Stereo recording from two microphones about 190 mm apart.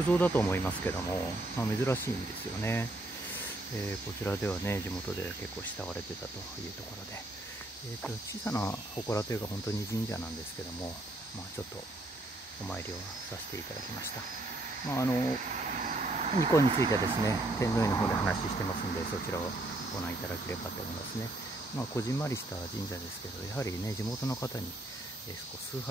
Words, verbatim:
像だと思いますけども、まあ、珍しいんですよね。えー、こちらではね、地元で結構慕われてたというところで、えー、と小さな祠というか本当に神社なんですけども、まあ、ちょっとお参りをさせていただきました。まあ、あの二根についてはですね、天皇院の方で話してますんで、そちらをご覧いただければと思いますね。まあ、こじんまりした神社ですけど、やはりね、地元の方に、えー、数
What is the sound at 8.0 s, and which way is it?
Speech, 15° left (ahead or behind).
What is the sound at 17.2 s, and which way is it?
Speech, 15° left (ahead or behind).